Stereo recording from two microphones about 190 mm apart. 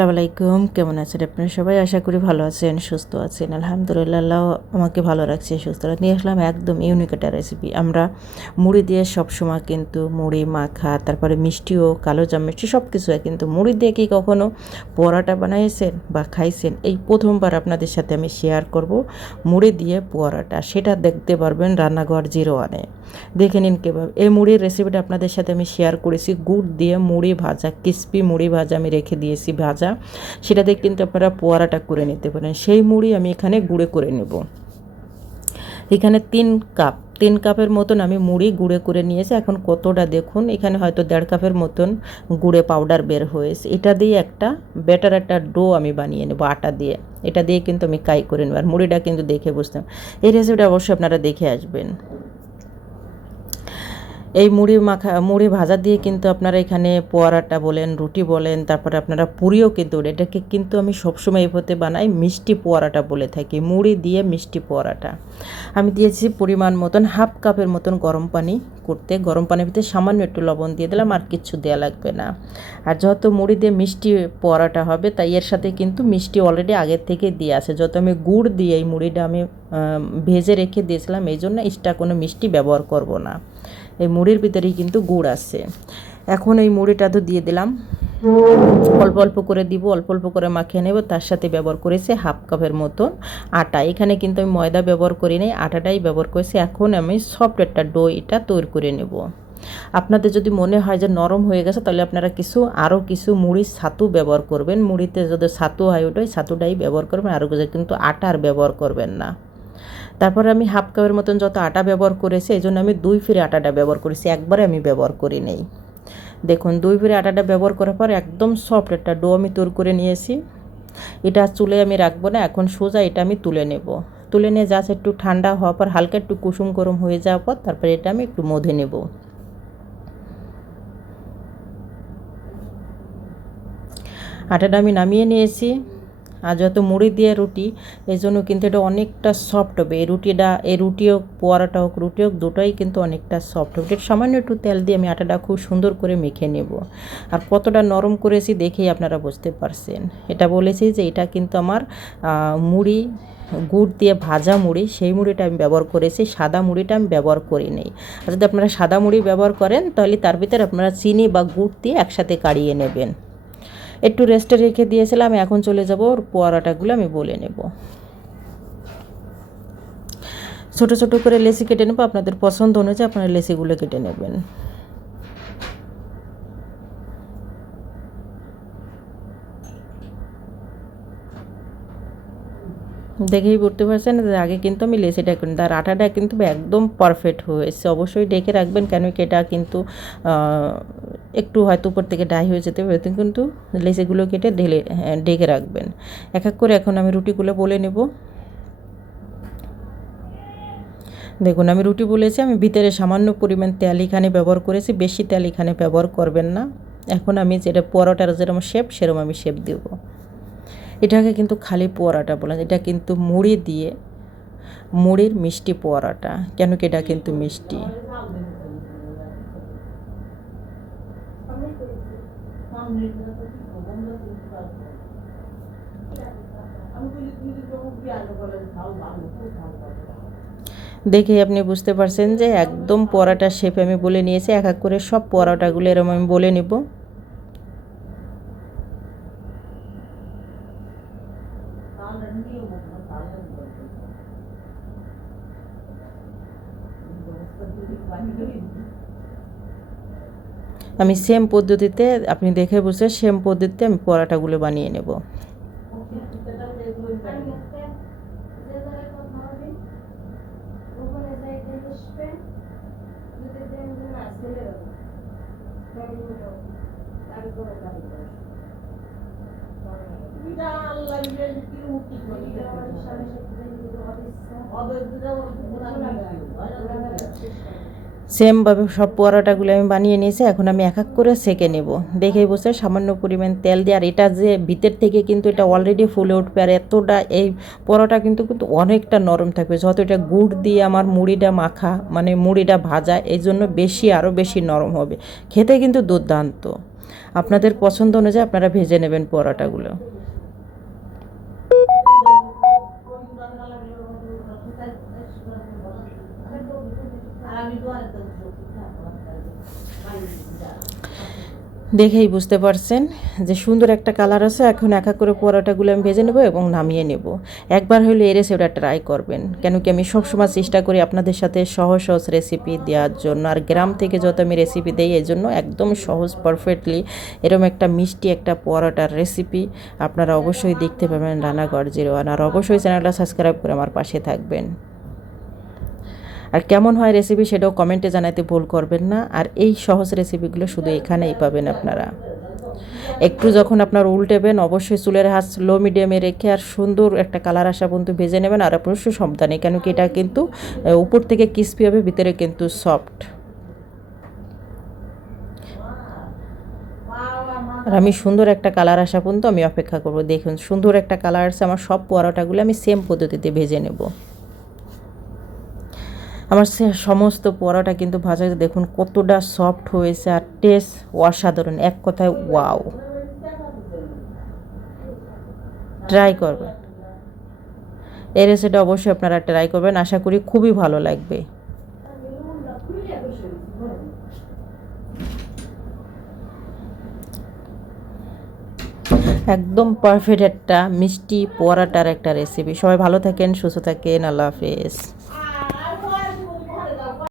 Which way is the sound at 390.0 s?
5° right (ahead or behind).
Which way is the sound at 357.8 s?
5° right (ahead or behind).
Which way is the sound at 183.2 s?
10° right (ahead or behind).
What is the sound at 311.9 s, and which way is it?
A woman's voice, 5° right (ahead or behind).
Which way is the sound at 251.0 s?
5° right (ahead or behind).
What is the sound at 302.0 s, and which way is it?
Music, 15° left (ahead or behind).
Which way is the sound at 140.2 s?
5° right (ahead or behind).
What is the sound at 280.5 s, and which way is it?
Speech, 5° right (ahead or behind).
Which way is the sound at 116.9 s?
10° right (ahead or behind).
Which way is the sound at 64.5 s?
5° right (ahead or behind).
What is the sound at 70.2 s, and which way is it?
A woman's voice, 5° right (ahead or behind).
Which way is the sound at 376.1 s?
10° right (ahead or behind).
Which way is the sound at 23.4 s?
5° right (ahead or behind).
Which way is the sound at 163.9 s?
10° right (ahead or behind).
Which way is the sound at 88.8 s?
5° right (ahead or behind).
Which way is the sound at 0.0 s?
10° right (ahead or behind).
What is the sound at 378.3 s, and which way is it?
A woman's voice, 10° right (ahead or behind).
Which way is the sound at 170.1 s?
10° right (ahead or behind).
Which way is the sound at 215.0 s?
Centre (ahead or behind).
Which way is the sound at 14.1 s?
Centre (ahead or behind).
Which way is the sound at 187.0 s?
5° right (ahead or behind).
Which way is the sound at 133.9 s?
10° right (ahead or behind).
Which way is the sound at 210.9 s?
5° right (ahead or behind).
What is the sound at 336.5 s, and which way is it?
Speech, 5° right (ahead or behind).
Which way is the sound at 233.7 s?
Centre (ahead or behind).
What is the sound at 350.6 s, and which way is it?
Speech, centre (ahead or behind).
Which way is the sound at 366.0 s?
5° right (ahead or behind).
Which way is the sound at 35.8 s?
10° right (ahead or behind).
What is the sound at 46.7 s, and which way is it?
A woman's voice, 5° right (ahead or behind).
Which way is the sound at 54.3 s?
5° right (ahead or behind).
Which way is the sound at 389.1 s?
10° right (ahead or behind).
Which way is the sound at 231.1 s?
5° right (ahead or behind).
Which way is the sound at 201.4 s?
5° right (ahead or behind).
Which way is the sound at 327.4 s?
Centre (ahead or behind).